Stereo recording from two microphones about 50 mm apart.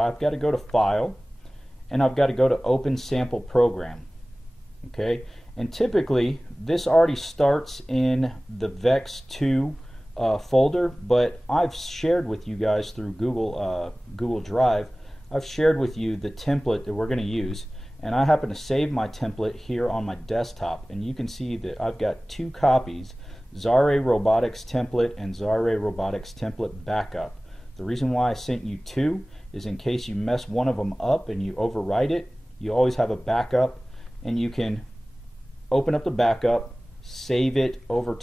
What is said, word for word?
I've got to go to File, and I've got to go to Open Sample Program. Okay, and typically this already starts in the Vex two uh, folder, but I've shared with you guys through Google uh, Google Drive, I've shared with you the template that we're going to use, and I happen to save my template here on my desktop, and you can see that I've got two copies, Xare Robotics template and Xare Robotics template backup. The reason why I sent you two is in case you mess one of them up and you overwrite it, you always have a backup, and you can open up the backup, save it over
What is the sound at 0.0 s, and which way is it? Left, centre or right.
Speech, centre.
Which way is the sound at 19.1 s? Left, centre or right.
Centre.